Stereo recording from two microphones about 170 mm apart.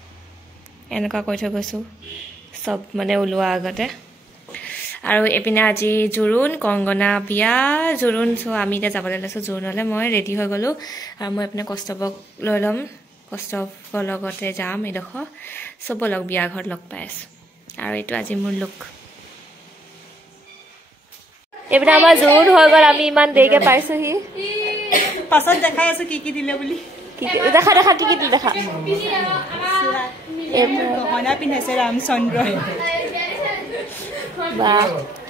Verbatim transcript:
এনেকুৱা কৈ থৈ গৈছোঁ চব মানে ওলোৱা আগতে আৰু এপিনে আজি জুৰুণ কংগনা বিয়া জুৰুণ চ' আমি এতিয়া যাবলৈ লৈছোঁ জুৰুণলৈ মই ৰেডি হৈ গ'লোঁ আৰু মই এপিনে কষ্টবক লৈ ল'ম কষ্টবৰ লগতে যাম এডোখৰ চব লগ বিয়া ঘৰত লগ পাই আছোঁ আৰু এইটো আজি মোৰ লুক এপিনে আমাৰ জুৰুণ হৈ গ'ল আমি ইমান দেৰিকে পাইছোহি পাছত দেখাই আছোঁ কি কি দিলে বুলি দেখা দেখা কি কি দিলে দেখা গহনা পিন্ধাইছে ৰামচন্দ্ৰ বাহ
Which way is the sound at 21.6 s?
10° right (ahead or behind).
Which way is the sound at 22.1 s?
5° left (ahead or behind).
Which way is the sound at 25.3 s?
10° left (ahead or behind).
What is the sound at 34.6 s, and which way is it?
A woman's voice, 25° right (ahead or behind).